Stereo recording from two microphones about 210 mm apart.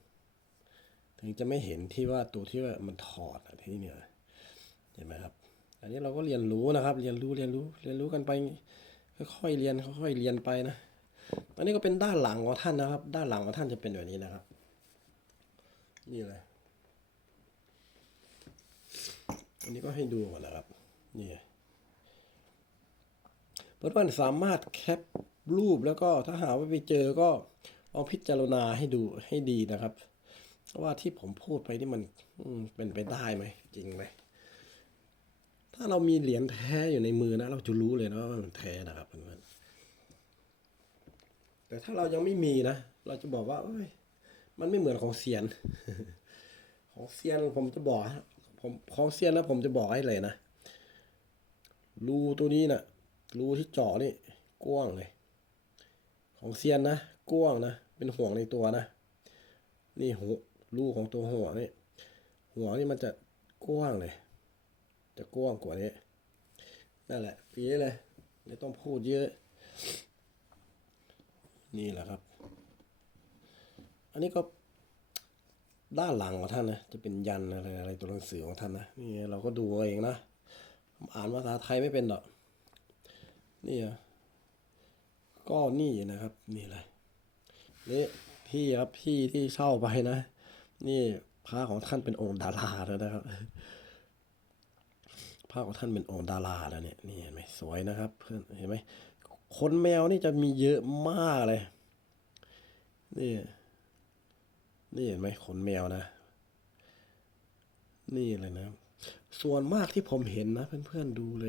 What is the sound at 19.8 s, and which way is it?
A man's voice, 35° left (ahead or behind).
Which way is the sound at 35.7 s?
30° left (ahead or behind).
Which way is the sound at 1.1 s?
25° left (ahead or behind).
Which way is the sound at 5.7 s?
25° left (ahead or behind).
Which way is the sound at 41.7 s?
40° left (ahead or behind).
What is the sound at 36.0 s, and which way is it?
Speech, 25° left (ahead or behind).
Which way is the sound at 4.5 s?
25° left (ahead or behind).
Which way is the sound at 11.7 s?
30° left (ahead or behind).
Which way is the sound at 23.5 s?
25° left (ahead or behind).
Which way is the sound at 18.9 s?
30° left (ahead or behind).